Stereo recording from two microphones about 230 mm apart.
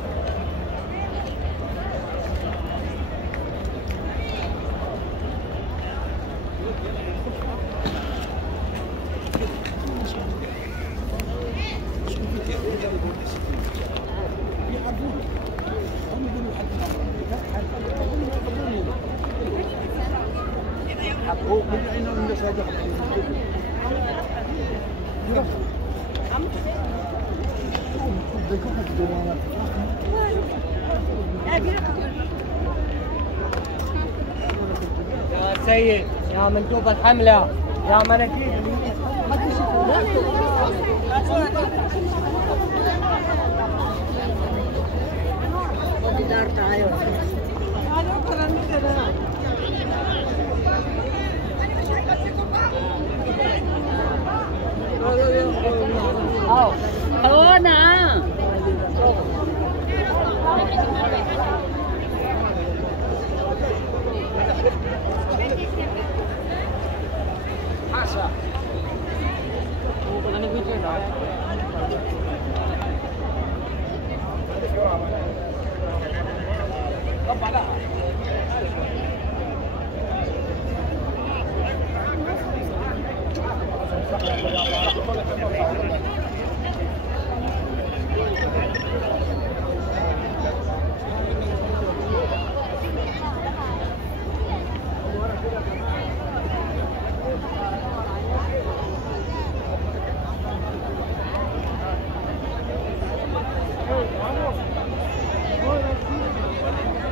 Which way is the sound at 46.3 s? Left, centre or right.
Right.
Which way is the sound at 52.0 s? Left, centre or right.
Right.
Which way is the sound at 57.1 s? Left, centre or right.
Right.